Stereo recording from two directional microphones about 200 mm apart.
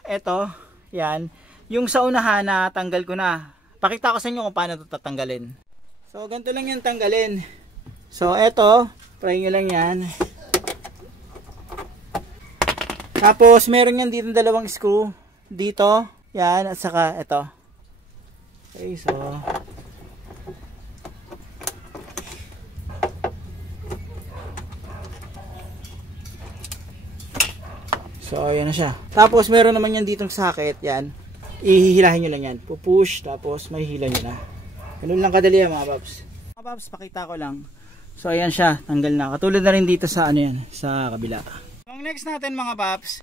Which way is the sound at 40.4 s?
30° right (ahead or behind).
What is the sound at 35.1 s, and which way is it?
Speech, 45° right (ahead or behind).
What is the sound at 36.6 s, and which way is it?
Speech, 10° left (ahead or behind).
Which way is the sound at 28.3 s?
25° right (ahead or behind).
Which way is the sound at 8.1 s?
20° right (ahead or behind).